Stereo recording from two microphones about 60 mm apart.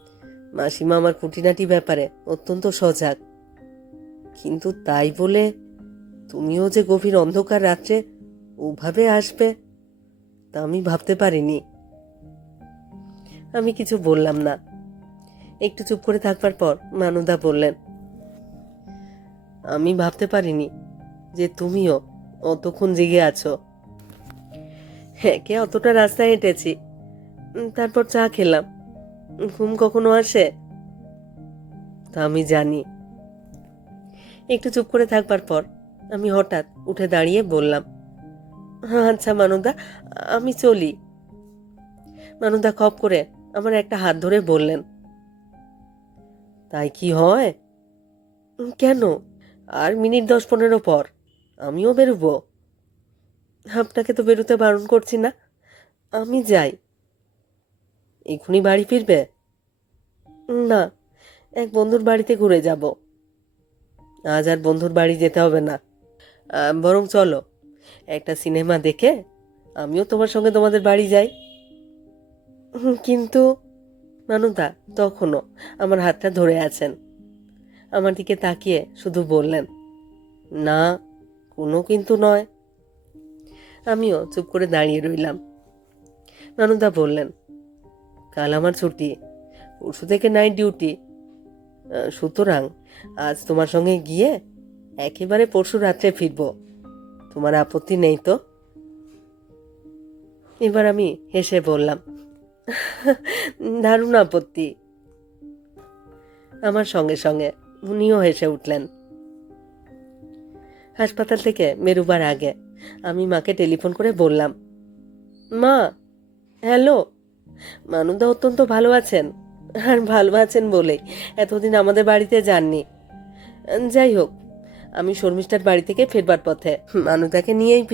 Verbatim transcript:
মাসিমা আমার খুঁটিনাটি ব্যাপারে অত্যন্ত সজাগ, কিন্তু তাই বলে তুমিও যে গভীর অন্ধকার রাত্রে ওভাবে আসবে তা আমি ভাবতে পারিনি। আমি কিছু বললাম না। একটু চুপ করে থাকবার পর মানুদা বললেন, আমি ভাবতে পারিনি যে তুমিও অতক্ষণ জেগে আছো। হ্যাঁ, কে অতটা রাস্তায় হেঁটেছি, তারপর চা খেলাম। ঘুম কখনো আসে তা আমি জানি। একটু চুপ করে থাকবার পর আমি হঠাৎ উঠে দাঁড়িয়ে বললাম, আচ্ছা মানুদা, আমি চলি। মানুদা খপ করে আমার একটা হাত ধরে বললেন, তাই কি হয়? কেন? আর মিনিট দশ পনেরো পর আমিও বেরোবো। আপনাকে তো বেরোতে বারণ করছি না, আমি যাই। এখুনি বাড়ি ফিরবে? না, এক বন্ধুর বাড়িতে ঘুরে যাব। আজ আর বন্ধুর বাড়ি যেতে হবে না, বরং চলো একটা সিনেমা দেখে আমিও তোমার সঙ্গে তোমাদের বাড়ি যাই। কিন্তু মানুদা তখনও আমার হাতটা ধরে আছেন। আমার দিকে তাকিয়ে শুধু বললেন, না, কোনো কিন্তু নয়। আমিও চুপ করে দাঁড়িয়ে রইলাম। মানুদা বললেন, কাল আমার ছুটি, পরশু থেকে নাইট ডিউটি, সুতরাং আজ তোমার সঙ্গে গিয়ে একেবারে পরশু রাত্রে ফিরব। তোমার আপত্তি নেই তো? এবার আমি হেসে বললাম, দারুণ আপত্তি। আমার সঙ্গে সঙ্গে উনিও হেসে উঠলেন। হাসপাতাল থেকে বেরোবার আগে আমি মাকে টেলিফোন করে বললাম, মা, হ্যালো, মানুদা অত্যন্ত ভালো আছেন, আর ভালো আছেন বলেই এতদিন আমাদের বাড়িতে যাননি। যাই হোক, আমি শর্মিষ্ঠার বাড়ি থেকে ফেরবার পথে মানুদাকে নিয়েই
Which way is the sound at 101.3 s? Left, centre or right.
Right.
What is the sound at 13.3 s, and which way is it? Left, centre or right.
A woman's voice, right.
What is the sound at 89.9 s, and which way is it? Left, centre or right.
Speech, right.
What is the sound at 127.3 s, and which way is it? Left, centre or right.
Speech, right.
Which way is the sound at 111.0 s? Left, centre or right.
Right.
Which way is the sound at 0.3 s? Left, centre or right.
Right.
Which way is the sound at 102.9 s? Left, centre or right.
Centre.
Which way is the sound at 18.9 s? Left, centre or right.
Centre.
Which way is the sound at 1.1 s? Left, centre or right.
Right.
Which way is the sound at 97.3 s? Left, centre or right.
Right.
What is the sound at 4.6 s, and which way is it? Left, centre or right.
Speech, right.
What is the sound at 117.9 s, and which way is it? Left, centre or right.
Speech, right.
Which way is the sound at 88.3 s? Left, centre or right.
Right.